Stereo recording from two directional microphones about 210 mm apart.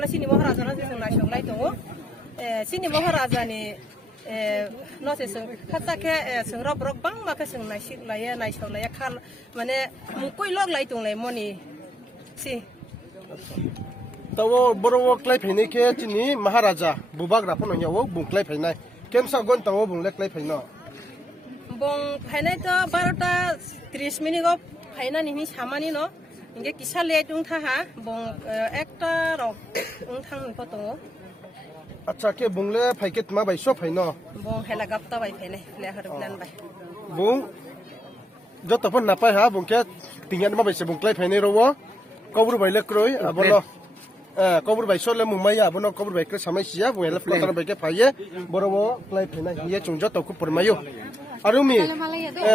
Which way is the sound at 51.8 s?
15° right (ahead or behind).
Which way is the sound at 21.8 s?
Centre (ahead or behind).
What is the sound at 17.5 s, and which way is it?
Speech, 5° left (ahead or behind).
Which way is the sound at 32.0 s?
5° left (ahead or behind).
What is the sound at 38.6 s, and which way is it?
Speech, 5° left (ahead or behind).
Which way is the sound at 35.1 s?
Centre (ahead or behind).